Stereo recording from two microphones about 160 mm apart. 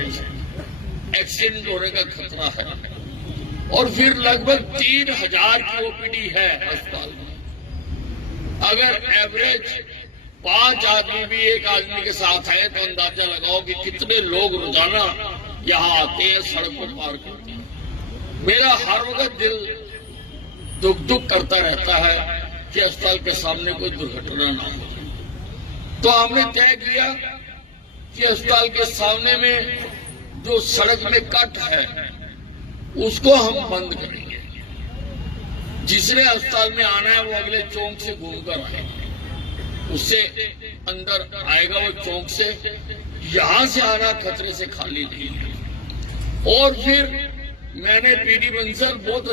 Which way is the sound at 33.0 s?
50° right (ahead or behind).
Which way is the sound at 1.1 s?
50° right (ahead or behind).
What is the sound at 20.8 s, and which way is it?
A man's voice, 50° right (ahead or behind).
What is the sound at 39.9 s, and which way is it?
A man's voice, 50° right (ahead or behind).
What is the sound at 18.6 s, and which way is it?
A man's voice, 50° right (ahead or behind).